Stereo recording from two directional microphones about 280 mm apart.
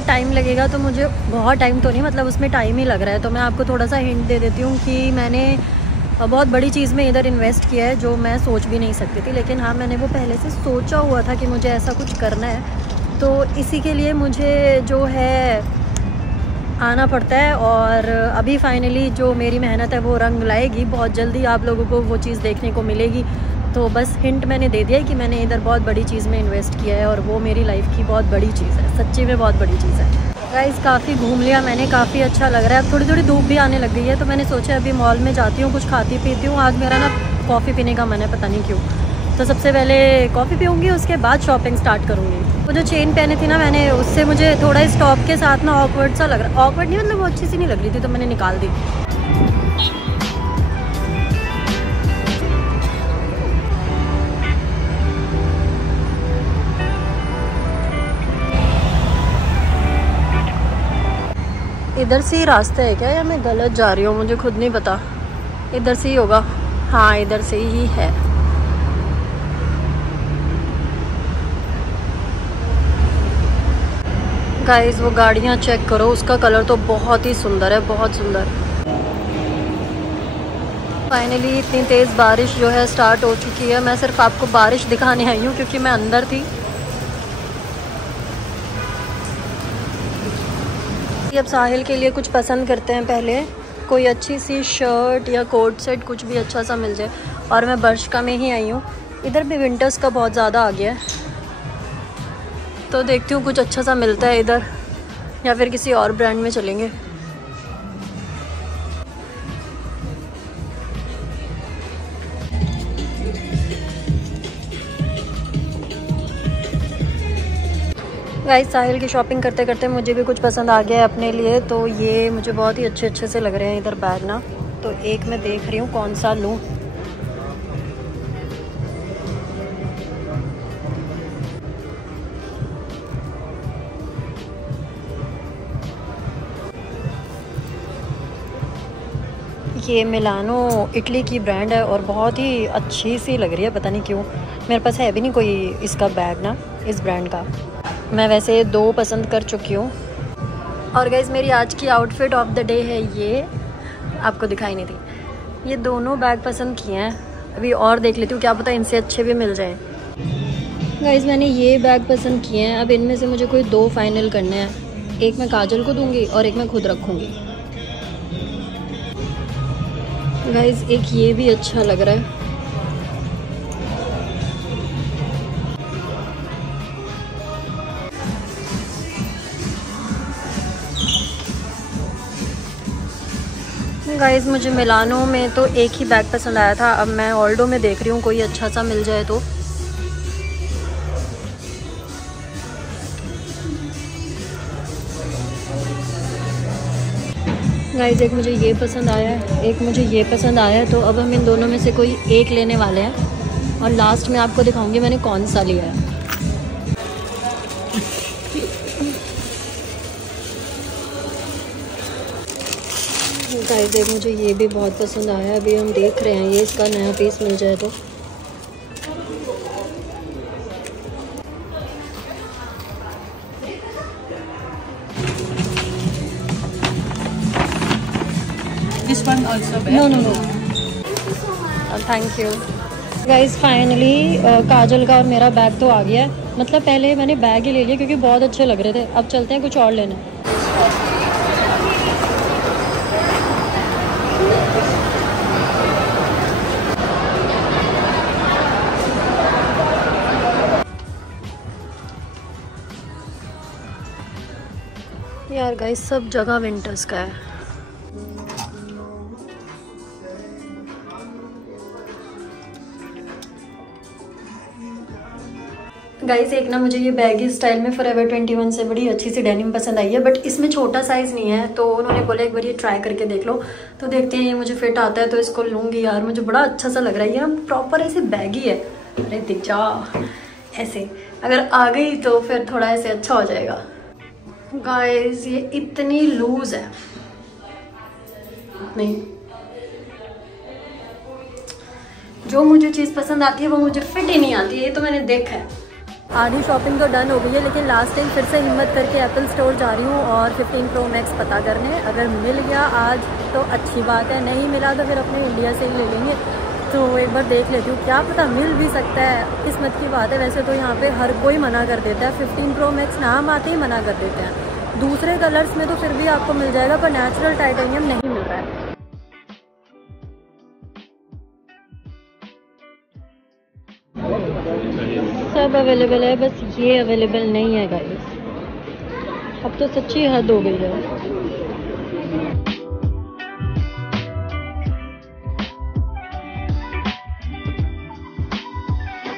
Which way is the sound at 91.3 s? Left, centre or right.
Centre.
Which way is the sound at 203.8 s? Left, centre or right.
Centre.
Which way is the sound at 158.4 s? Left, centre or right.
Centre.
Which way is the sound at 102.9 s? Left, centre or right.
Centre.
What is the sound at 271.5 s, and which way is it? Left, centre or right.
A woman's voice, centre.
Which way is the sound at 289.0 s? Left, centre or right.
Centre.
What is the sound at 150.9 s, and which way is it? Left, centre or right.
A woman's voice, centre.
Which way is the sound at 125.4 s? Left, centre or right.
Right.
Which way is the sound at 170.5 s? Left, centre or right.
Centre.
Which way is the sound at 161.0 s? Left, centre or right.
Centre.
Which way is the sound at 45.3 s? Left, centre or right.
Centre.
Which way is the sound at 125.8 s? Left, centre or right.
Centre.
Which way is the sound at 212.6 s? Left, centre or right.
Centre.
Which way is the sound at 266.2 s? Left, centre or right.
Centre.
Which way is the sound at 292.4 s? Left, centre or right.
Centre.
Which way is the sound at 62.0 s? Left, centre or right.
Centre.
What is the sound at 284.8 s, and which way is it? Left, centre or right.
A woman's voice, centre.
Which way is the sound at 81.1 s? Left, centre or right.
Centre.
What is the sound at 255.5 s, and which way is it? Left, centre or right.
A woman's voice, centre.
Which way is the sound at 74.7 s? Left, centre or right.
Centre.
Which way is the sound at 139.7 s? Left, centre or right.
Centre.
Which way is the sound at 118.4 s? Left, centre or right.
Centre.